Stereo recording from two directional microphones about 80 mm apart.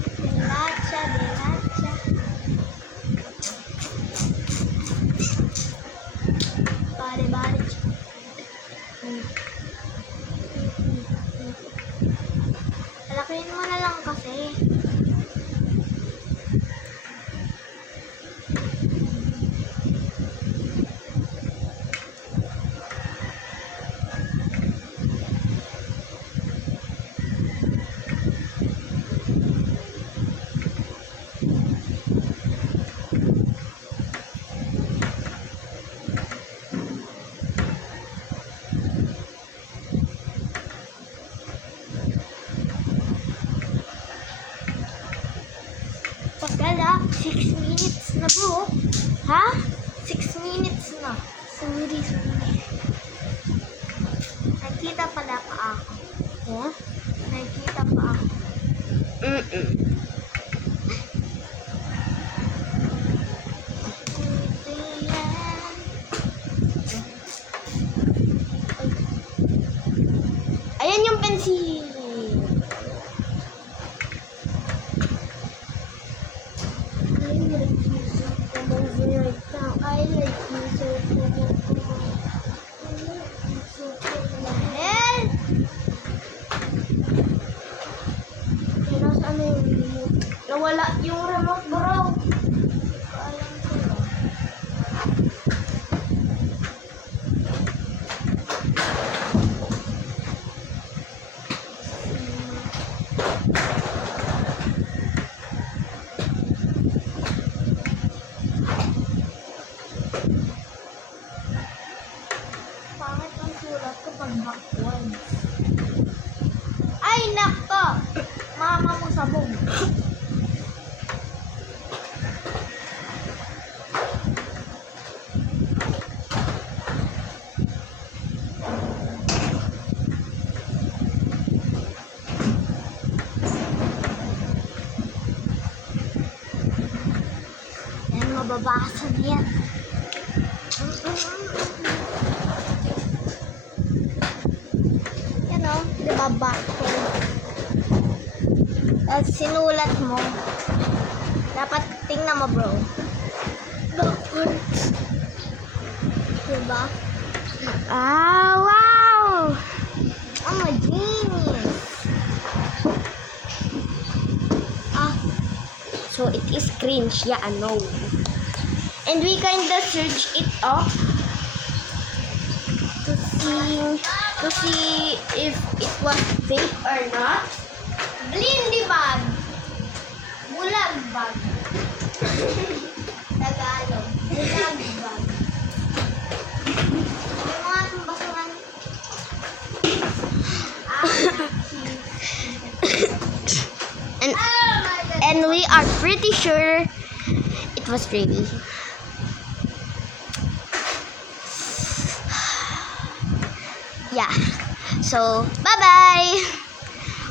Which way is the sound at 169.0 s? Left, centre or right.
Centre.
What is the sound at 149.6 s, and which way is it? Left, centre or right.
Speech, centre.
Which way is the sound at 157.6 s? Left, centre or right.
Right.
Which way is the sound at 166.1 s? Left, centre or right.
Centre.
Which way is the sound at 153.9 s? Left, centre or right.
Right.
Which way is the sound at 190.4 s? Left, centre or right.
Centre.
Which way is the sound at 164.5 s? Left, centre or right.
Right.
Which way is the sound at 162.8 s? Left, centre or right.
Right.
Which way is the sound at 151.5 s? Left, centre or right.
Centre.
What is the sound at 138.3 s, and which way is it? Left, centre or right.
Speech, centre.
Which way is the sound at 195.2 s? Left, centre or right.
Centre.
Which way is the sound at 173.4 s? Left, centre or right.
Centre.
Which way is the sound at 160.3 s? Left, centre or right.
Centre.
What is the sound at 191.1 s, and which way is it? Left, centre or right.
Cough, centre.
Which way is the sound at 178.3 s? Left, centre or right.
Centre.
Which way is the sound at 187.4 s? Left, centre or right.
Centre.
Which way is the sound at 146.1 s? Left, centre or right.
Left.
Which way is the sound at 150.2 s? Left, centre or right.
Centre.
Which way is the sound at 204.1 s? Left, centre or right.
Centre.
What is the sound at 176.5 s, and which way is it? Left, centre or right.
Speech, right.